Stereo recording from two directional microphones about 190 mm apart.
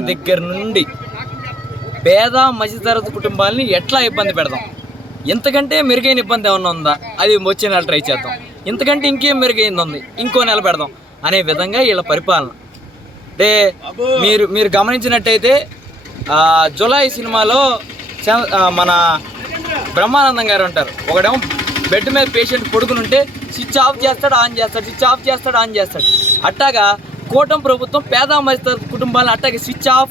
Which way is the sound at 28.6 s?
30° right (ahead or behind).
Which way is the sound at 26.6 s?
30° right (ahead or behind).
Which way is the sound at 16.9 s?
30° right (ahead or behind).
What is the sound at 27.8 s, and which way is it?
Speech, centre (ahead or behind).